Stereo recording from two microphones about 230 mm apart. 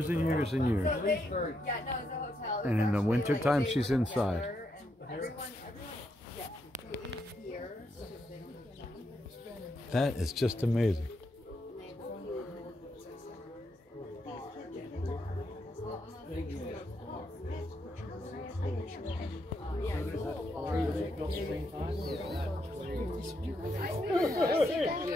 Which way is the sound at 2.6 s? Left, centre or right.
Centre.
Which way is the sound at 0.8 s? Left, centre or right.
Left.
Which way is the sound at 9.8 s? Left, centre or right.
Centre.